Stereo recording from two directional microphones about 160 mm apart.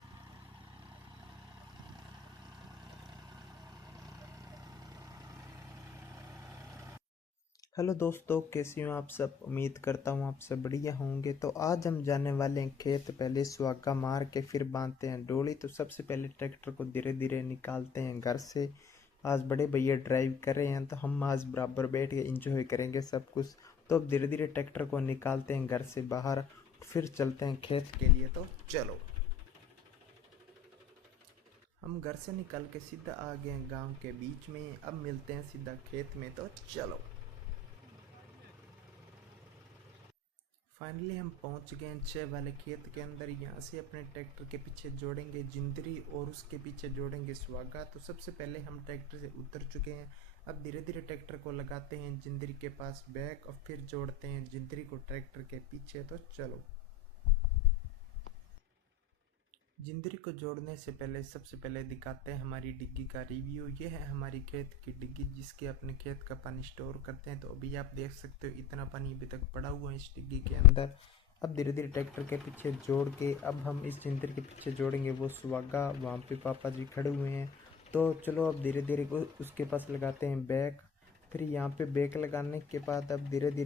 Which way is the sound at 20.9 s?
10° left (ahead or behind).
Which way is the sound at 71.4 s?
20° left (ahead or behind).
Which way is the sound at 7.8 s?
15° left (ahead or behind).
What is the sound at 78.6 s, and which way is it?
Speech, 10° left (ahead or behind).